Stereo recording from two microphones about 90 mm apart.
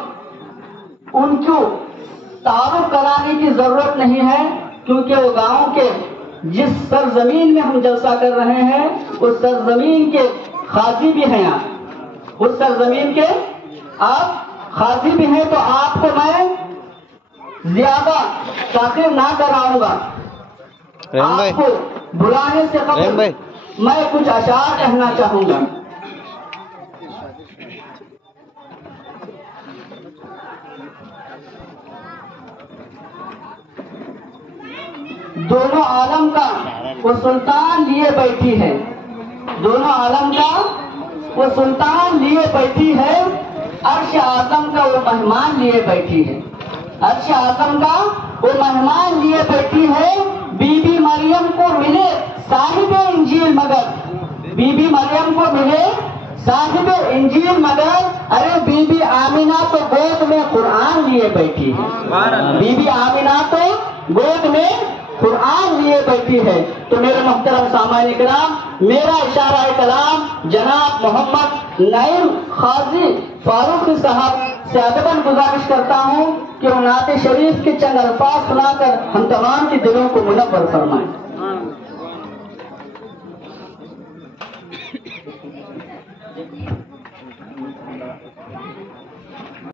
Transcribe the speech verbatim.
उनको तारुफ कराने की जरूरत नहीं है, क्योंकि वो गांव के जिस सरजमीन में हम जलसा कर रहे हैं उस सरजमीन के खाजी भी हैं आप, उस सरजमीन के आप खाजी भी हैं। तो आपको मैं ज्यादा ताकीर ना कराऊंगा, आपको बुलाने से कबल मैं कुछ अशार कहना चाहूंगा। दोनों आलम का वो सुल्तान लिए बैठी है, दोनों आलम का वो सुल्तान लिए बैठी है, अर्श आज़म का वो मेहमान लिए बैठी है, अर्श आज़म का वो मेहमान लिए बैठी है। बीबी मरियम को मिले साहिबे इंजील मगर, बीबी मरियम को मिले साहिबे इंजील मगर, अरे बीबी आमिना तो गोद में कुरान लिए बैठी है, बीबी आमिना तो गोद में कुरान लिए बैठी है। तो मेरे मोहतरम सामाईन किराम, मेरा इशारा कलाम जनाब मोहम्मद नईम खाजी फारूकी साहब से अदबन गुजारिश करता हूँ कि वो नाते शरीफ के चंद अल्फाज सुनाकर हम तमाम के दिलों को मुनव्वर फरमाएं।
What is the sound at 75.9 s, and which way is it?
Speech, 5° left (ahead or behind).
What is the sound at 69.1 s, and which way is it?
Speech, 75° right (ahead or behind).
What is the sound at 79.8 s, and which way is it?
Speech, 10° right (ahead or behind).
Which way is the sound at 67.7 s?
65° right (ahead or behind).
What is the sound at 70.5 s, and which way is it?
Music, 90° right.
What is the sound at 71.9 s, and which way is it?
A man's voice, 70° right (ahead or behind).